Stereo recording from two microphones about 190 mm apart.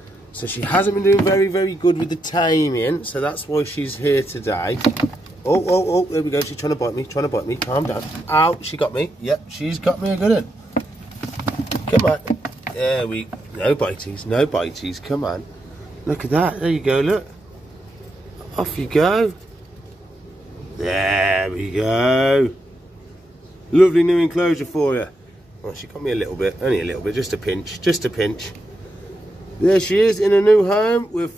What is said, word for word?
So she hasn't been doing very, very good with the taming, so that's why she's here today. Oh, oh, oh, there we go. She's trying to bite me, trying to bite me. Calm down. Ow, she got me. Yep, she's got me a good one. Come on. There we no bities, no bities. Come on. Look at that. There you go, look. Off you go. There we go. Lovely new enclosure for you. Well, she got me a little bit, only a little bit, just a pinch, just a pinch. There she is in a new home with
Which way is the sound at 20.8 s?
Centre (ahead or behind).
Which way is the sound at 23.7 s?
5° left (ahead or behind).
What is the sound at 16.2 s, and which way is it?
Speech, 5° right (ahead or behind).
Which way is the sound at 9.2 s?
Centre (ahead or behind).